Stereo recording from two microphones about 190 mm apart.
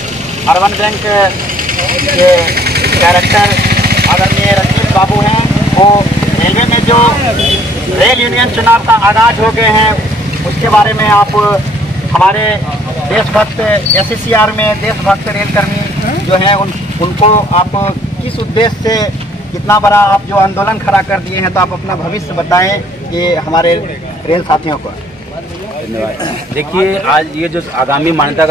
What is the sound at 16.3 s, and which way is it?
Speech, 25° left (ahead or behind).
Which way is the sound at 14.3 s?
10° left (ahead or behind).